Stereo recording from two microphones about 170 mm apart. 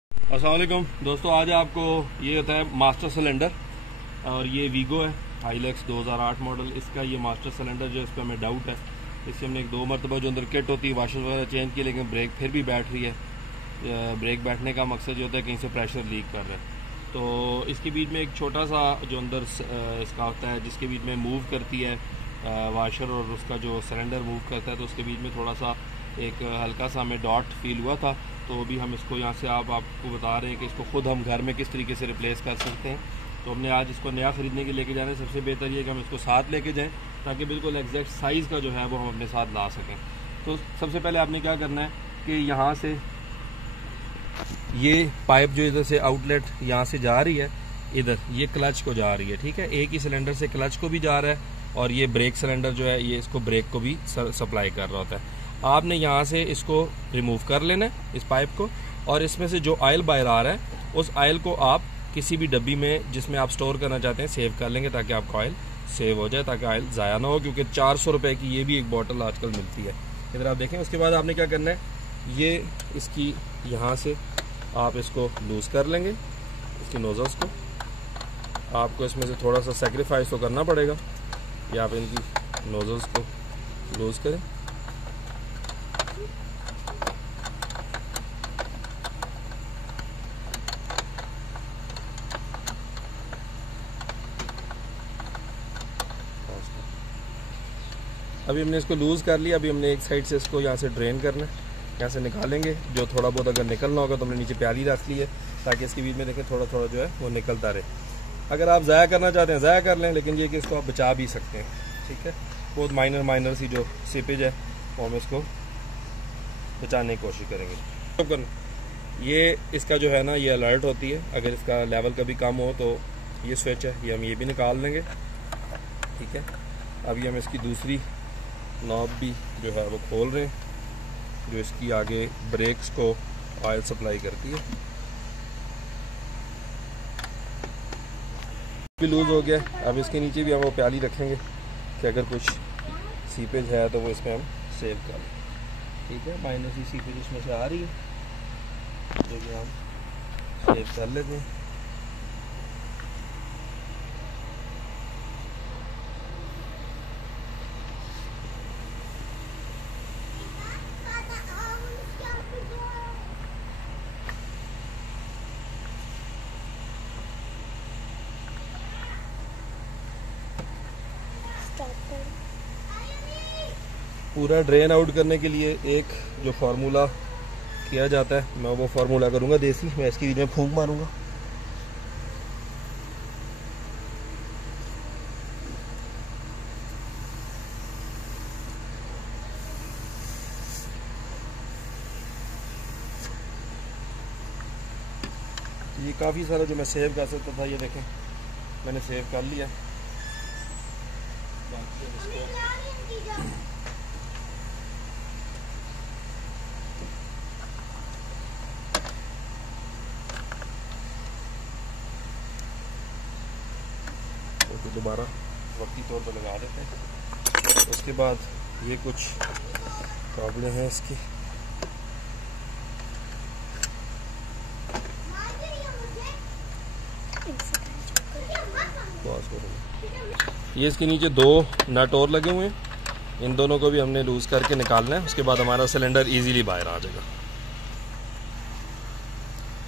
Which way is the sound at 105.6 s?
45° right (ahead or behind).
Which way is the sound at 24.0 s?
45° right (ahead or behind).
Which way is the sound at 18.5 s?
50° right (ahead or behind).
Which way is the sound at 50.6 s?
15° right (ahead or behind).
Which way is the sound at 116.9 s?
50° right (ahead or behind).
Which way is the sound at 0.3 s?
65° right (ahead or behind).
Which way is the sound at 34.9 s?
50° right (ahead or behind).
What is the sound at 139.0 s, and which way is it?
Speech, 30° right (ahead or behind).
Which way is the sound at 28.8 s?
35° right (ahead or behind).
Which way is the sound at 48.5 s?
35° right (ahead or behind).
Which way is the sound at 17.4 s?
20° right (ahead or behind).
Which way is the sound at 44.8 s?
40° right (ahead or behind).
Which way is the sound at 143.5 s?
40° right (ahead or behind).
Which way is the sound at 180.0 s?
5° right (ahead or behind).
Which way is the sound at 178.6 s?
40° right (ahead or behind).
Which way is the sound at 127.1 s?
55° right (ahead or behind).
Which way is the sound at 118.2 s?
45° right (ahead or behind).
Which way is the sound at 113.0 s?
50° right (ahead or behind).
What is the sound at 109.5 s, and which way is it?
Speech, 30° right (ahead or behind).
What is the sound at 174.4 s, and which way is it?
Speech, 30° right (ahead or behind).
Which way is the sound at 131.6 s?
40° right (ahead or behind).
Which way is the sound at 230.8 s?
25° right (ahead or behind).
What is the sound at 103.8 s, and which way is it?
Speech, 35° right (ahead or behind).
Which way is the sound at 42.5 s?
10° right (ahead or behind).